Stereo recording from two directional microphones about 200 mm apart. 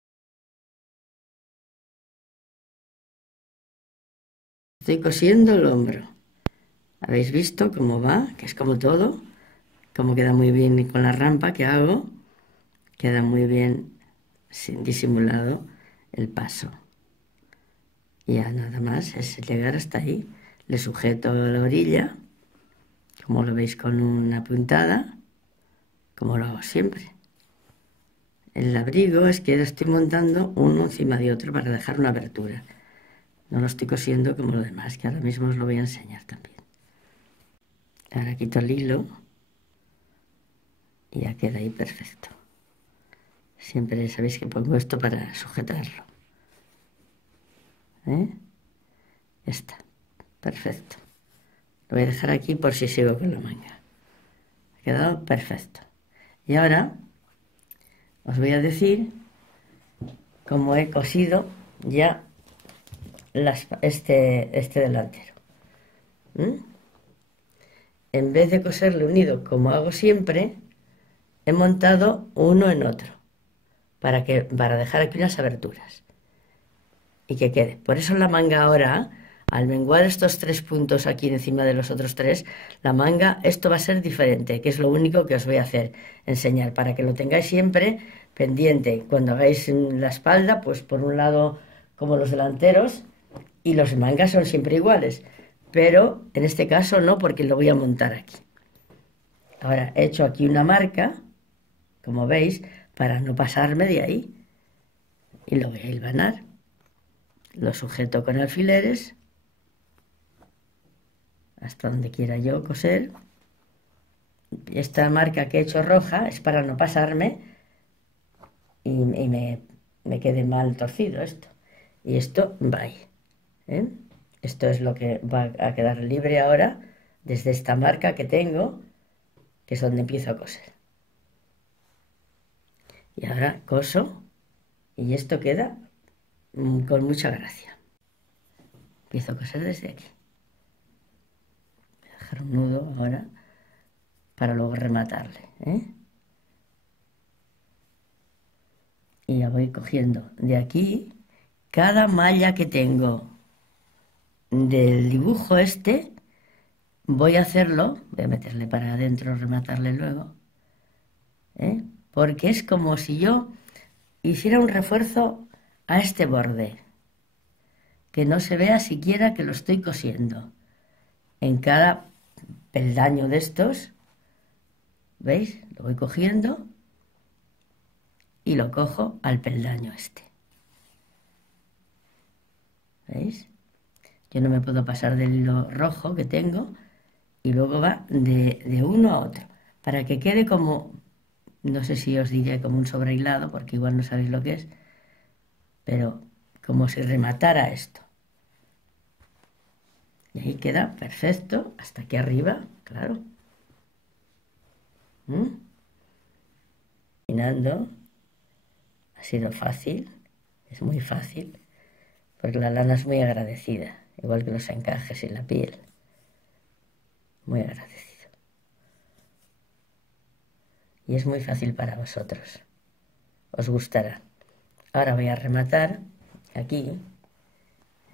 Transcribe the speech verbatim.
Estoy cosiendo el hombro. ¿Habéis visto cómo va? Que es como todo. Cómo queda muy bien con la rampa que hago. Queda muy bien sin disimulado el paso. Y ya nada más es llegar hasta ahí. Le sujeto la orilla, como lo veis, con una puntada, como lo hago siempre. El abrigo es que estoy montando uno encima de otro para dejar una abertura. No lo estoy cosiendo como lo demás, que ahora mismo os lo voy a enseñar también. Ahora quito el hilo y ya queda ahí perfecto. Siempre sabéis que pongo esto para sujetarlo. ¿Eh? Ya está, perfecto. Lo voy a dejar aquí por si sigo con la manga. Ha quedado perfecto. Y ahora os voy a decir cómo he cosido ya las, este, este delantero. ¿Mm? En vez de coserle unido como hago siempre, he montado uno en otro para, que, para dejar aquí unas aberturas y que quede. Por eso la manga ahora, al menguar estos tres puntos aquí encima de los otros tres, la manga, esto va a ser diferente, que es lo único que os voy a hacer, enseñar, para que lo tengáis siempre pendiente. Cuando hagáis la espalda, pues por un lado como los delanteros, y los mangas son siempre iguales, pero en este caso no, porque lo voy a montar aquí. Ahora he hecho aquí una marca, como veis, para no pasarme de ahí, y lo voy a hilvanar. Lo sujeto con alfileres hasta donde quiera yo coser. Esta marca que he hecho roja es para no pasarme y, y me, me quede mal torcido esto. Y esto va ahí, ¿eh? Esto es lo que va a quedar libre ahora desde esta marca que tengo, que es donde empiezo a coser. Y ahora coso y esto queda con mucha gracia. Empiezo a coser desde aquí. Voy a dejar un nudo ahora para luego rematarle, ¿eh? Y ya voy cogiendo de aquí cada malla que tengo del dibujo este. Voy a hacerlo, voy a meterle para adentro, rematarle luego, ¿eh? Porque es como si yo hiciera un refuerzo a este borde, que no se vea siquiera que lo estoy cosiendo. En cada peldaño de estos, ¿veis? Lo voy cogiendo y lo cojo al peldaño este. ¿Veis? Yo no me puedo pasar del hilo rojo que tengo y luego va de, de uno a otro, para que quede como, no sé si os diré como un sobrehilado, porque igual no sabéis lo que es, pero como si rematara esto. Y ahí queda perfecto, hasta aquí arriba, claro. ¿Mm? Terminando, ha sido fácil, es muy fácil, porque la lana es muy agradecida, igual que los encajes y la piel. Muy agradecido. Y es muy fácil para vosotros, os gustará. Ahora voy a rematar aquí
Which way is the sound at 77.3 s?
45° left (ahead or behind).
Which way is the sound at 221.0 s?
50° left (ahead or behind).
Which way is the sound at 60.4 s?
45° left (ahead or behind).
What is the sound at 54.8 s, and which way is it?
Speech, 50° left (ahead or behind).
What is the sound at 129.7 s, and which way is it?
Speech, 50° left (ahead or behind).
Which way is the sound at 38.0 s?
45° left (ahead or behind).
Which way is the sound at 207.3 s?
40° left (ahead or behind).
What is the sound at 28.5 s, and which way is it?
Speech, 50° left (ahead or behind).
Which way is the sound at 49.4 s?
50° left (ahead or behind).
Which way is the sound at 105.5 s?
45° left (ahead or behind).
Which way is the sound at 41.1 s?
45° left (ahead or behind).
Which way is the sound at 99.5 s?
45° left (ahead or behind).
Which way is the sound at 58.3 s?
50° left (ahead or behind).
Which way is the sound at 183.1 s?
50° left (ahead or behind).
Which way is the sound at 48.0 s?
50° left (ahead or behind).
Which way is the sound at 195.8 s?
50° left (ahead or behind).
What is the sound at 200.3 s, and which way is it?
Speech, 45° left (ahead or behind).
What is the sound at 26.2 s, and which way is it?
Speech, 50° left (ahead or behind).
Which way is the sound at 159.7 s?
50° left (ahead or behind).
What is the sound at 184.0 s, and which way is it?
Speech, 50° left (ahead or behind).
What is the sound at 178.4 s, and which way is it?
Speech, 45° left (ahead or behind).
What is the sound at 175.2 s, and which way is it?
Speech, 50° left (ahead or behind).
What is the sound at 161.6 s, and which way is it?
Speech, 50° left (ahead or behind).